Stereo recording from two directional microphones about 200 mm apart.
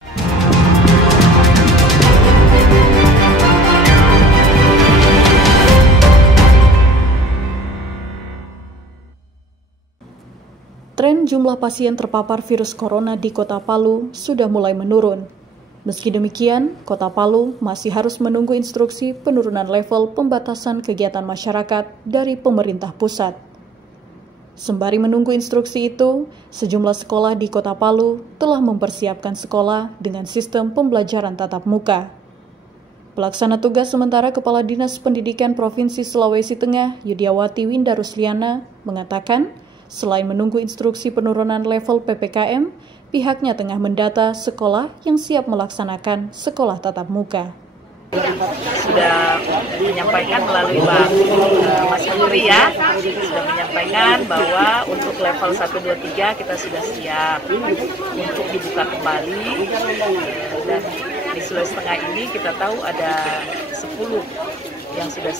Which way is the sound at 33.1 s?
20° right (ahead or behind).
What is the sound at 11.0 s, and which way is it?
Speech, 20° right (ahead or behind).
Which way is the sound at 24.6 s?
20° right (ahead or behind).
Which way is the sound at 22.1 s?
20° right (ahead or behind).